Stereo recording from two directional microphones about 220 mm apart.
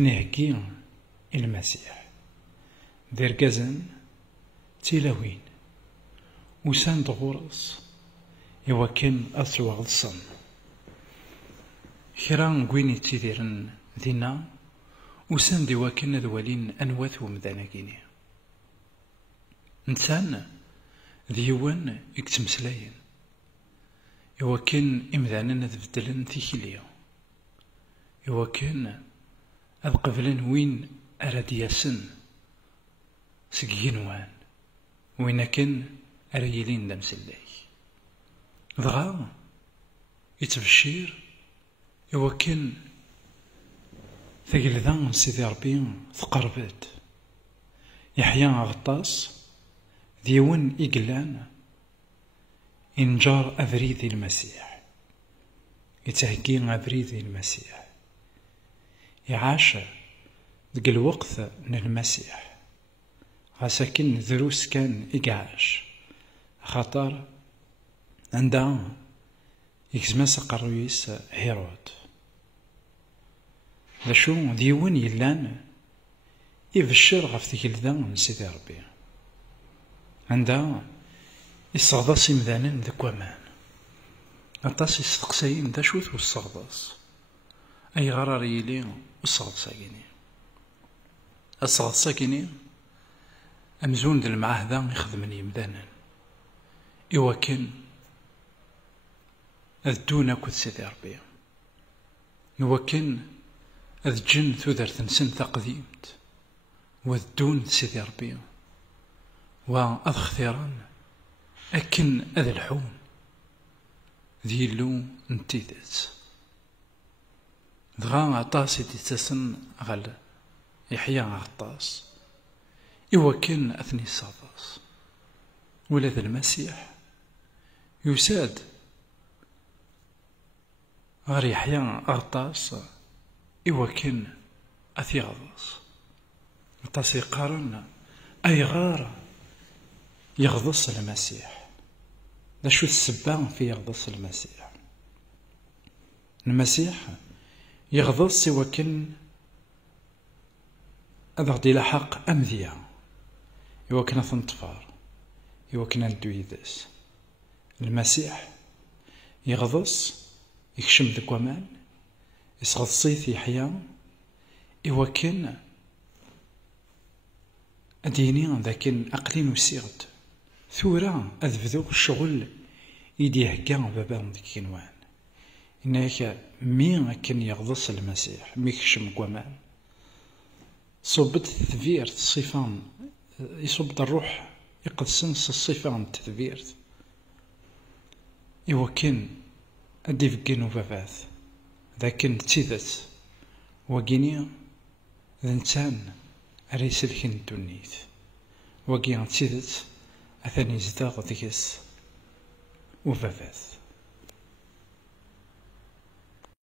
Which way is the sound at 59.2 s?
5° right (ahead or behind).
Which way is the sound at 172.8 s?
10° right (ahead or behind).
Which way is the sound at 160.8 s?
Centre (ahead or behind).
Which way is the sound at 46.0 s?
Centre (ahead or behind).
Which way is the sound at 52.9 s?
5° right (ahead or behind).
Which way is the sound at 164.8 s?
Centre (ahead or behind).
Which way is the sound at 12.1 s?
10° right (ahead or behind).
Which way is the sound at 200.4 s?
Centre (ahead or behind).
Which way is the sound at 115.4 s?
Centre (ahead or behind).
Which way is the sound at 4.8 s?
5° right (ahead or behind).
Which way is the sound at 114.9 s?
15° left (ahead or behind).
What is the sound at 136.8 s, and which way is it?
Speech, 5° left (ahead or behind).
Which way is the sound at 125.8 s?
Centre (ahead or behind).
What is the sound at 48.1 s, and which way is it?
Speech, 10° right (ahead or behind).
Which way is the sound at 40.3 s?
Centre (ahead or behind).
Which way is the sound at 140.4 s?
Centre (ahead or behind).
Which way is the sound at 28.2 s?
5° right (ahead or behind).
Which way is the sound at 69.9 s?
Centre (ahead or behind).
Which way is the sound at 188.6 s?
Centre (ahead or behind).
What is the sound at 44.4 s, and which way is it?
A man's voice, 5° right (ahead or behind).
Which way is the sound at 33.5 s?
5° right (ahead or behind).